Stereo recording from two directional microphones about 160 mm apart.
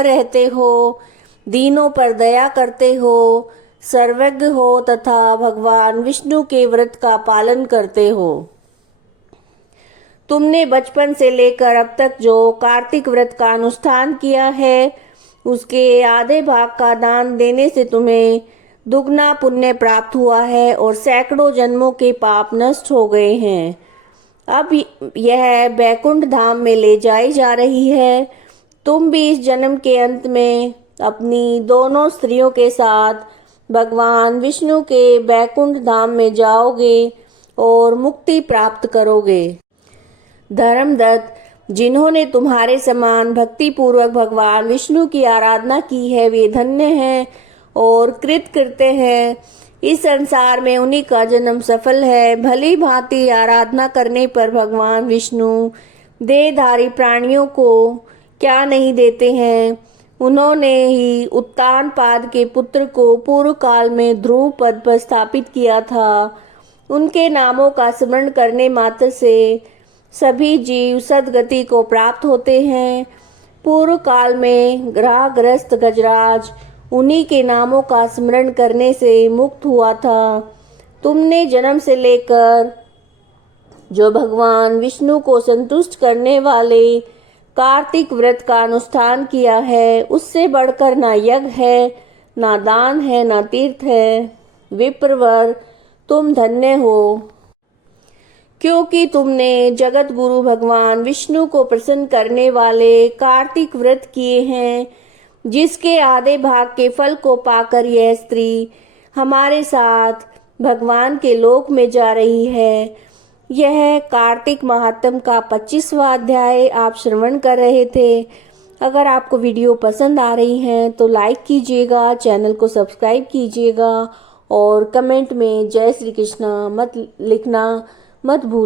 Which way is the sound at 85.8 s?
35° right (ahead or behind).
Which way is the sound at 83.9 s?
25° right (ahead or behind).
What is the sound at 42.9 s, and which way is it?
Speech, 45° right (ahead or behind).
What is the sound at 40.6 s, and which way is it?
Speech, 45° right (ahead or behind).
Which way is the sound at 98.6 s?
50° right (ahead or behind).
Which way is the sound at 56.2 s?
45° right (ahead or behind).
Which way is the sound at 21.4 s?
45° right (ahead or behind).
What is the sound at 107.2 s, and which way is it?
A woman's voice, 45° right (ahead or behind).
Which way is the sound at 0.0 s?
55° right (ahead or behind).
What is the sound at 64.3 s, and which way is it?
A woman's voice, 40° right (ahead or behind).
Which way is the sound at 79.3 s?
35° right (ahead or behind).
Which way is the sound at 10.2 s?
40° right (ahead or behind).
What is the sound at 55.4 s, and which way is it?
Speech, 25° right (ahead or behind).